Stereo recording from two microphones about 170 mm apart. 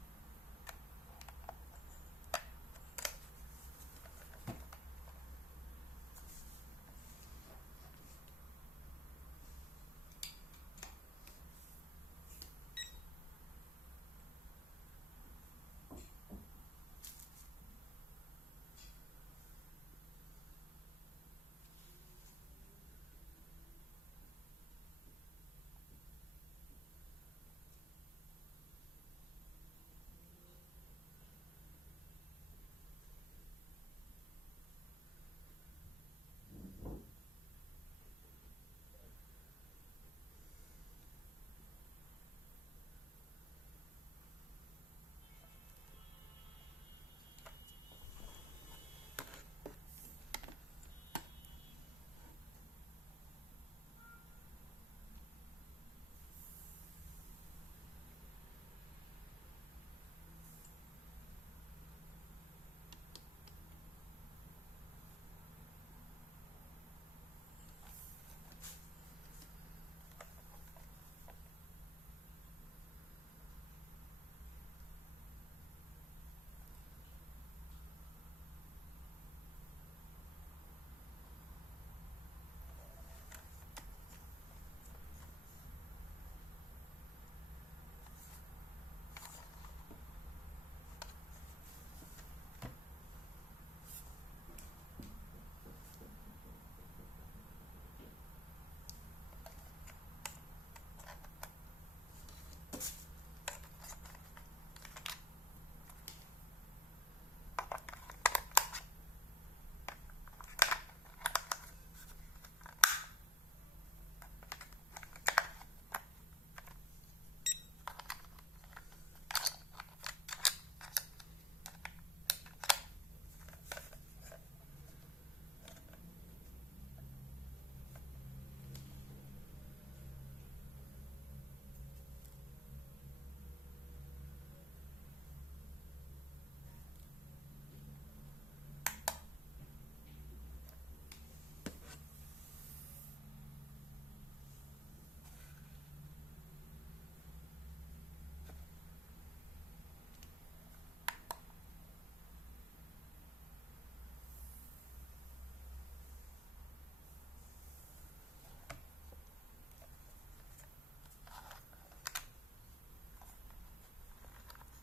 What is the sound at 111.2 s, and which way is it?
Typing, 5° left (ahead or behind).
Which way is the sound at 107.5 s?
10° left (ahead or behind).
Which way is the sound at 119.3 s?
Centre (ahead or behind).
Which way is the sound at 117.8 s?
Centre (ahead or behind).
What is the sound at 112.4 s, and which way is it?
Scissors, 10° left (ahead or behind).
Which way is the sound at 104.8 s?
Centre (ahead or behind).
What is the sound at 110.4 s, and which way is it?
Camera, 15° left (ahead or behind).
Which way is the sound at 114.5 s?
15° left (ahead or behind).